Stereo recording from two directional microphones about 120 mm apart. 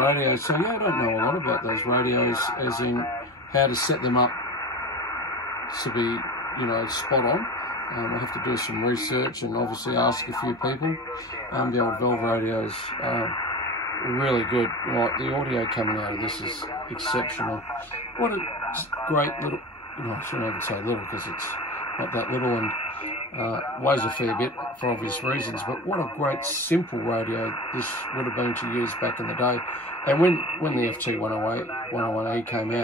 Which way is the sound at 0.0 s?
20° left (ahead or behind).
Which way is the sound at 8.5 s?
30° left (ahead or behind).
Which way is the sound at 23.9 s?
15° left (ahead or behind).